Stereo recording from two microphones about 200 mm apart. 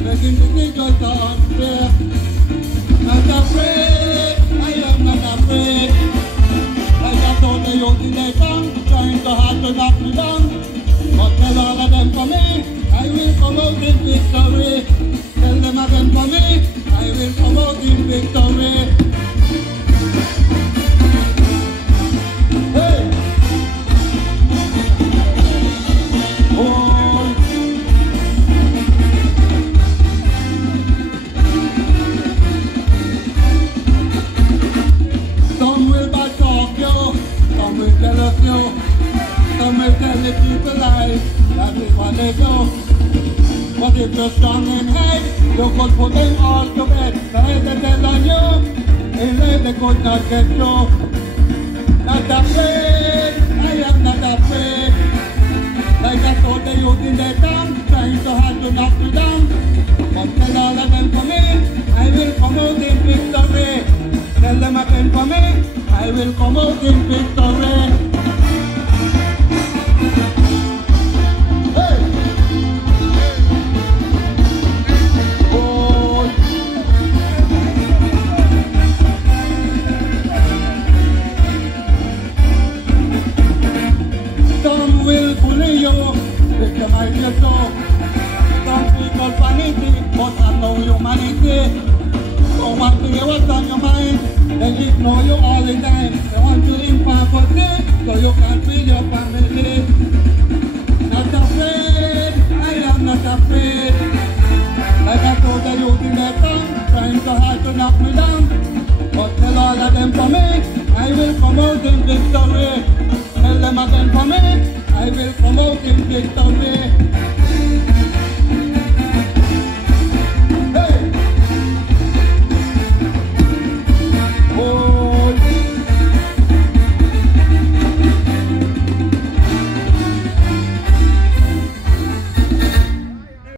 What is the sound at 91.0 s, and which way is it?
Music, 30° left (ahead or behind).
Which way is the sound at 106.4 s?
45° left (ahead or behind).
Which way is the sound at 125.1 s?
40° left (ahead or behind).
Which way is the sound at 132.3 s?
50° left (ahead or behind).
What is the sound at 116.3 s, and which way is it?
Speech, 55° left (ahead or behind).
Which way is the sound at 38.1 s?
50° left (ahead or behind).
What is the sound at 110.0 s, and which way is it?
Music, 40° left (ahead or behind).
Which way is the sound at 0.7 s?
50° left (ahead or behind).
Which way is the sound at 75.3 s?
45° left (ahead or behind).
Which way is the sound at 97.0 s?
50° left (ahead or behind).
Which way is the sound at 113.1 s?
35° left (ahead or behind).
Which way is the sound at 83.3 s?
40° left (ahead or behind).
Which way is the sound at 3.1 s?
45° left (ahead or behind).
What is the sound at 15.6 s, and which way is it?
Music, 45° left (ahead or behind).